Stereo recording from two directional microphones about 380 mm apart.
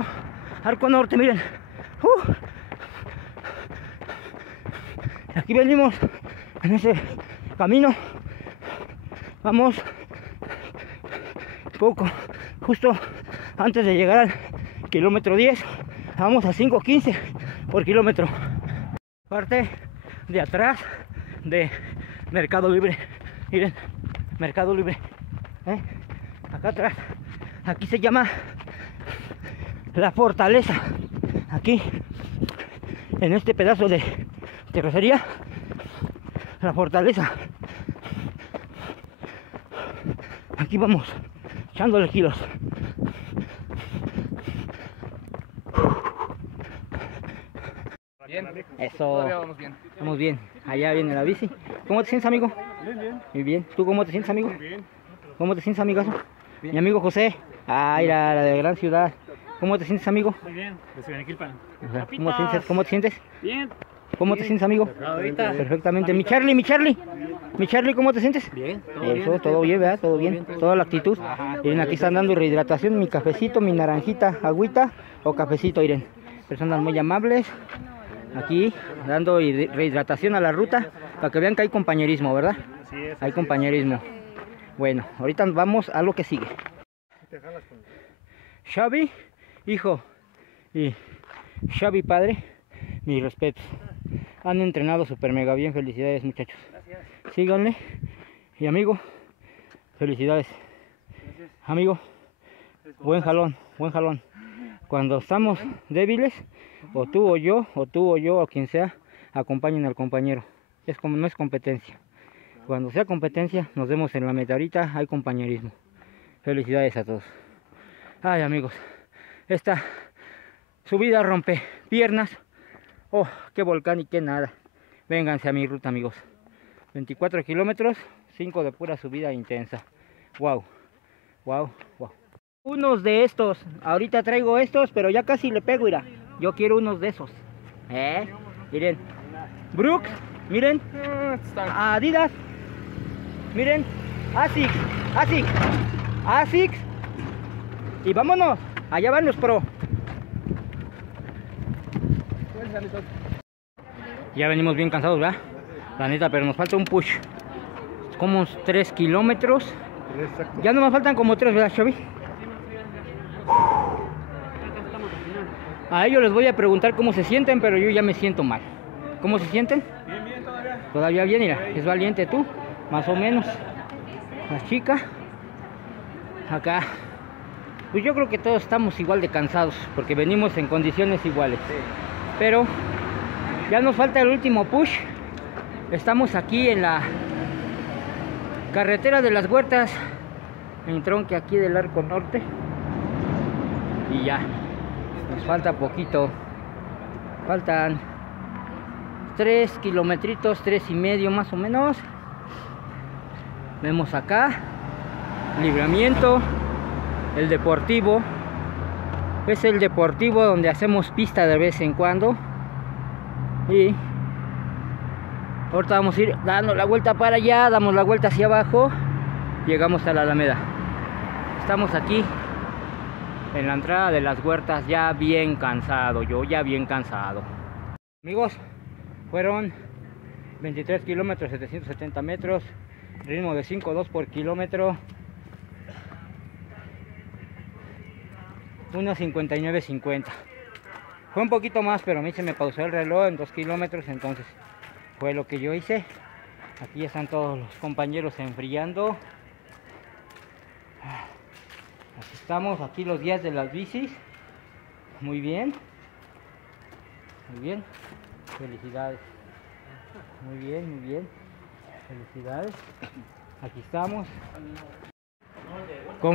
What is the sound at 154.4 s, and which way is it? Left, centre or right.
Speech, right.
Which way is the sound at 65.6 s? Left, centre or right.
Right.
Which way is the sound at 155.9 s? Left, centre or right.
Right.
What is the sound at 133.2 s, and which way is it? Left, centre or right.
Speech, right.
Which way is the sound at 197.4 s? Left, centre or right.
Right.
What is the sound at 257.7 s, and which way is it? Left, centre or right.
Speech, right.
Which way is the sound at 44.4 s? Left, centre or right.
Right.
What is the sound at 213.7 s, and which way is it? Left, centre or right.
Speech, right.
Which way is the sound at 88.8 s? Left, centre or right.
Right.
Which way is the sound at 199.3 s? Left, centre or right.
Right.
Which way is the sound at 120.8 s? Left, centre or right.
Right.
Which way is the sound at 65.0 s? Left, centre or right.
Right.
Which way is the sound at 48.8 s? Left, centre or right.
Right.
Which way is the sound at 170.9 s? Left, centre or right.
Right.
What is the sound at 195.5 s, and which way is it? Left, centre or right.
Speech, right.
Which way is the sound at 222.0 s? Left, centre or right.
Right.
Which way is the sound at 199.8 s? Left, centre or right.
Right.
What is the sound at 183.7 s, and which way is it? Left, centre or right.
Speech, right.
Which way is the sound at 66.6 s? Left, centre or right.
Right.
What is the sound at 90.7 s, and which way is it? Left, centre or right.
Speech, right.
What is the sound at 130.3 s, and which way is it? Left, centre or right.
Speech, right.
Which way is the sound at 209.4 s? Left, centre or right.
Right.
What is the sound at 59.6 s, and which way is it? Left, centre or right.
Speech, right.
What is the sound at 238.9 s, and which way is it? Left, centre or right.
Speech, right.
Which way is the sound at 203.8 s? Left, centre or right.
Right.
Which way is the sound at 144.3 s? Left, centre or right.
Right.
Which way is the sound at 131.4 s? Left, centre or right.
Right.